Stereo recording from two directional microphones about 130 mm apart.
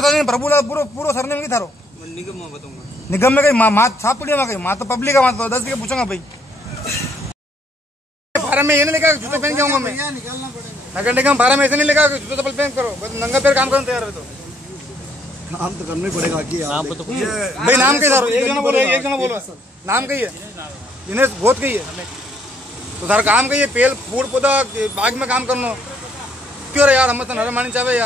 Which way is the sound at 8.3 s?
15° right (ahead or behind).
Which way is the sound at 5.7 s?
5° left (ahead or behind).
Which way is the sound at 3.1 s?
20° left (ahead or behind).